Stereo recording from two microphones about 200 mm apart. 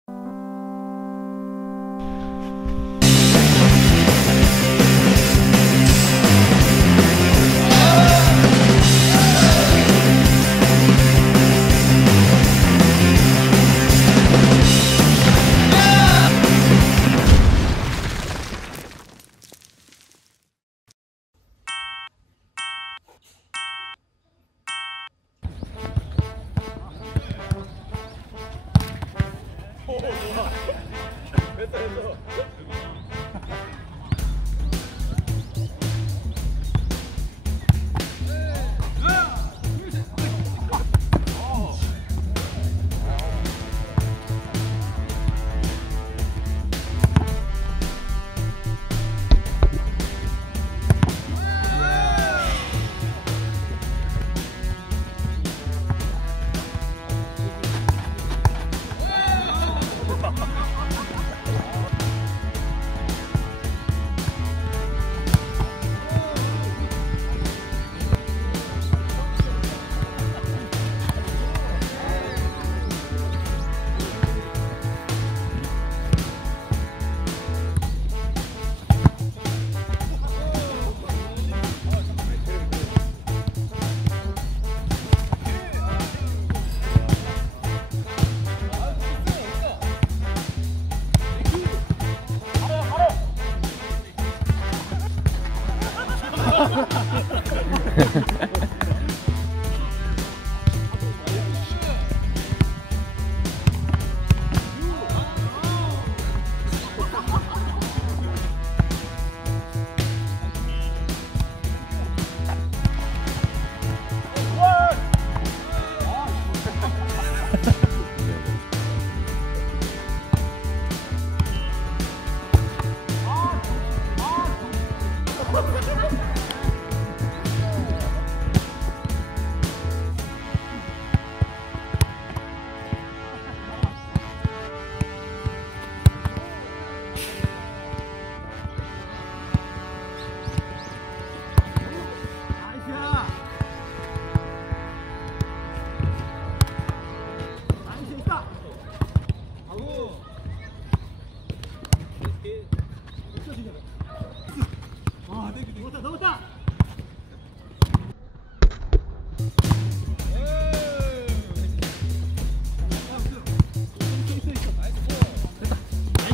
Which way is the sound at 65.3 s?
20° left (ahead or behind).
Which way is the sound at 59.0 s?
60° left (ahead or behind).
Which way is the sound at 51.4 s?
60° left (ahead or behind).